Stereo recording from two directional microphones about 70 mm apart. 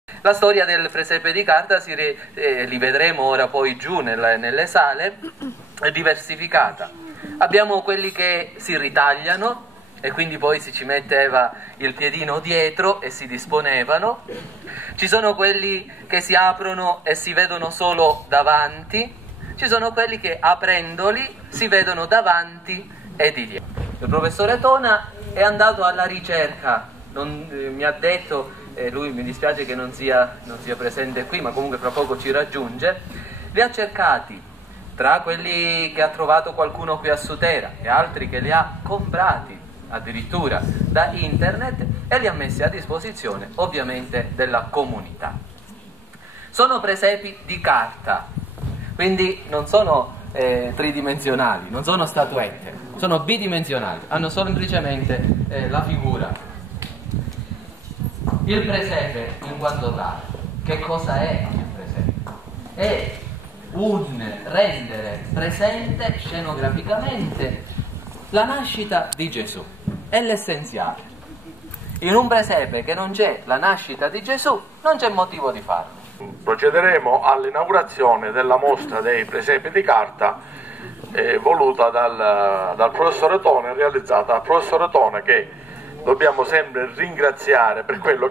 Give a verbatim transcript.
La storia del presepe di carta si re, eh, li vedremo ora poi giù nel, nelle sale, è diversificata. Abbiamo quelli che si ritagliano e quindi poi si ci metteva il piedino dietro e si disponevano. Ci sono quelli che si aprono e si vedono solo davanti. Ci sono quelli che aprendoli si vedono davanti e di dietro. Il professore Tona è andato alla ricerca, non, eh, mi ha detto, e eh, lui mi dispiace che non sia, non sia presente qui, ma comunque fra poco ci raggiunge, li ha cercati tra quelli che ha trovato qualcuno qui a Sutera e altri che li ha comprati addirittura da internet e li ha messi a disposizione ovviamente della comunità. Sono presepi di carta, quindi non sono eh, tridimensionali, non sono statuette, sono bidimensionali, hanno semplicemente eh, la figura. Il presepe in quanto tale, che cosa è il presepe? È un rendere presente scenograficamente la nascita di Gesù, è l'essenziale. In un presepe che non c'è la nascita di Gesù non c'è motivo di farlo. Procederemo all'inaugurazione della mostra dei presepi di carta eh, voluta dal, dal professore Tone, realizzata dal professore Tone, che dobbiamo sempre ringraziare per quello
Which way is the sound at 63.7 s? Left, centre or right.
Left.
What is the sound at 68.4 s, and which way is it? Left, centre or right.
Speech, left.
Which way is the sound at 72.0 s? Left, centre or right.
Left.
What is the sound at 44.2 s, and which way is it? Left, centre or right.
Speech, right.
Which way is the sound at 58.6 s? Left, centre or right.
Centre.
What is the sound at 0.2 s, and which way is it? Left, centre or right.
Speech, right.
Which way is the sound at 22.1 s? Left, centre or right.
Right.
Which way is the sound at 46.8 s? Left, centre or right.
Right.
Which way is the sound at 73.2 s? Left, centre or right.
Right.